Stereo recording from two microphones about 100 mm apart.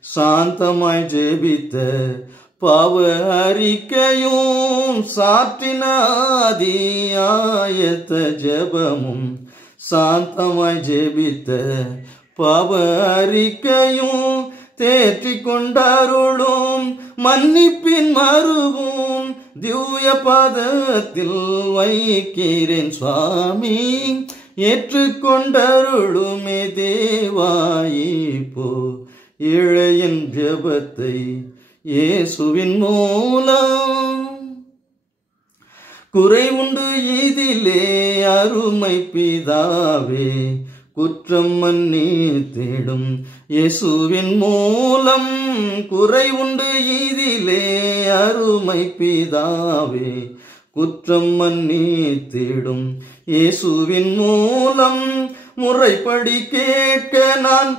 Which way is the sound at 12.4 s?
15° left (ahead or behind).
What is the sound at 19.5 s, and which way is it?
Mantra, 20° left (ahead or behind).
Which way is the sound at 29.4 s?
20° left (ahead or behind).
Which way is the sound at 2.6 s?
15° left (ahead or behind).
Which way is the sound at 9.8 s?
20° left (ahead or behind).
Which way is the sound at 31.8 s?
20° left (ahead or behind).